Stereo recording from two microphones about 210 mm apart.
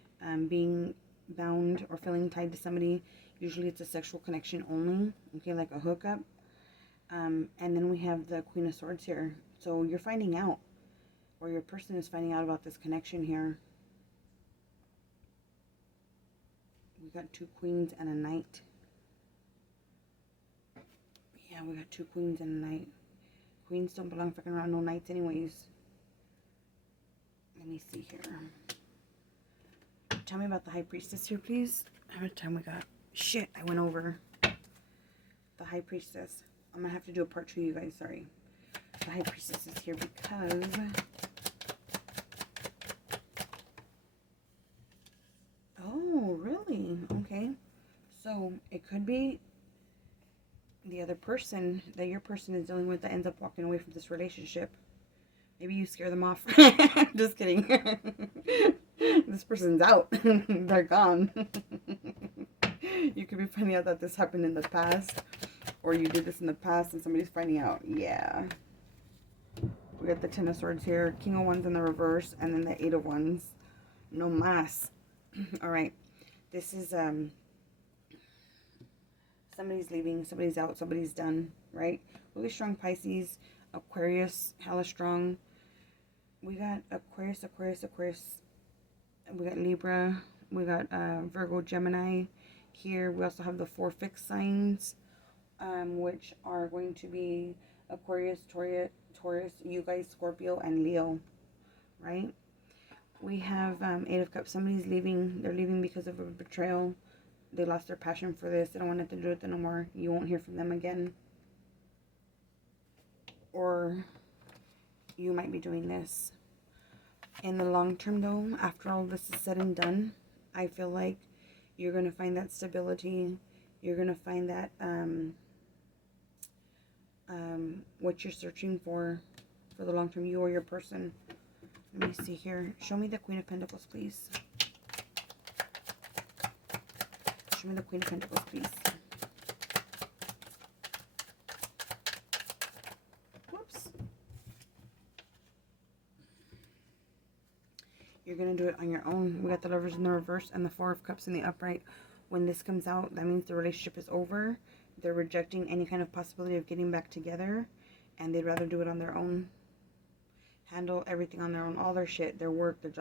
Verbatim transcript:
um, being bound or feeling tied to somebody. Usually it's a sexual connection only, okay, like a hookup. Um, and then we have the Queen of Swords here. So you're finding out, or your person is finding out about this connection here. We got two queens and a knight. Yeah, we got two queens and a knight. Queens don't belong fucking around no knights anyways. Let me see here. Tell me about the High Priestess here, please. How much time we got? Shit, I went over. The High Priestess. I'm going to have to do a part two, you guys. Sorry. The High Priestess is here because... Oh, really? Okay. So, it could be the other person that your person is dealing with that ends up walking away from this relationship. Maybe you scare them off. Just kidding. This person's out. They're gone. You could be finding out that this happened in the past. Or you did this in the past and somebody's finding out. Yeah. We got the Ten of Swords here. King of Wands in the reverse. And then the Eight of Wands. No mas. Alright. This is... um. Somebody's leaving. Somebody's out. Somebody's done. Right? Really strong Pisces. Aquarius. Hella strong. We got Aquarius, Aquarius, Aquarius. We got Libra. We got uh, Virgo, Gemini. Here we also have the four fixed signs. Um, which are going to be Aquarius, Taurus, Taurus, you guys, Scorpio, and Leo, right? We have um, Eight of Cups. Somebody's leaving. They're leaving because of a betrayal. They lost their passion for this. They don't want nothing to do with it no more. You won't hear from them again. Or you might be doing this. In the long term, though, after all this is said and done, I feel like you're going to find that stability. You're going to find that um, um, what you're searching for for the long term, you or your person. Let me see here. Show me the Queen of Pentacles, please. Show me the Queen of Pentacles, please. Whoops. You're going to do it on your own. We got the Lovers in the reverse and the Four of Cups in the upright. When this comes out, that means the relationship is over. They're rejecting any kind of possibility of getting back together. And they'd rather do it on their own. Handle everything on their own. All their shit, their work, their job.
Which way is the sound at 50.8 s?
55° right (ahead or behind).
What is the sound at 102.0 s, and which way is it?
Speech, 90° right.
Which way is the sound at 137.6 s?
55° right (ahead or behind).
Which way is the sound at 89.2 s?
55° right (ahead or behind).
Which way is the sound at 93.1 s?
55° right (ahead or behind).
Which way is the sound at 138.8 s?
30° right (ahead or behind).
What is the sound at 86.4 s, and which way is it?
Speech, 55° right (ahead or behind).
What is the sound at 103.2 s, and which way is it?
Speech, 55° right (ahead or behind).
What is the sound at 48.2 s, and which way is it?
Speech, 55° right (ahead or behind).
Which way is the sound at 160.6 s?
55° right (ahead or behind).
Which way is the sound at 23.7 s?
50° right (ahead or behind).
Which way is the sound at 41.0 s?
35° right (ahead or behind).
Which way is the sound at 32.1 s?
90° right.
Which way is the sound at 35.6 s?
55° right (ahead or behind).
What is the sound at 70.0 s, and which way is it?
A woman's voice, 60° right (ahead or behind).